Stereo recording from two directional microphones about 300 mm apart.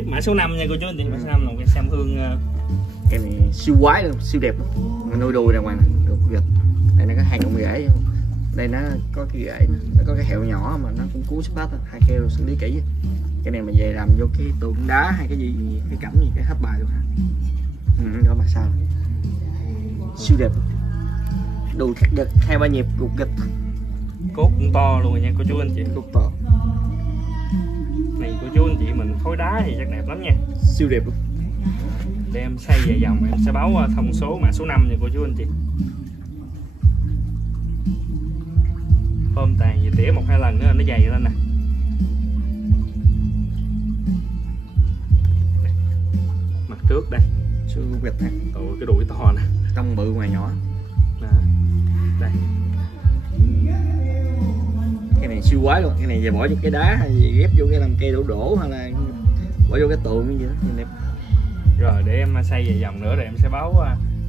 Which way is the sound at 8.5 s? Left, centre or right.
Centre.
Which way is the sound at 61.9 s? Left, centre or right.
Centre.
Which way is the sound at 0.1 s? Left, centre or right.
Left.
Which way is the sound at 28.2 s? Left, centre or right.
Centre.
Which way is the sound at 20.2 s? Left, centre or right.
Centre.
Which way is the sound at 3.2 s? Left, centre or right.
Centre.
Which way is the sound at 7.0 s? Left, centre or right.
Right.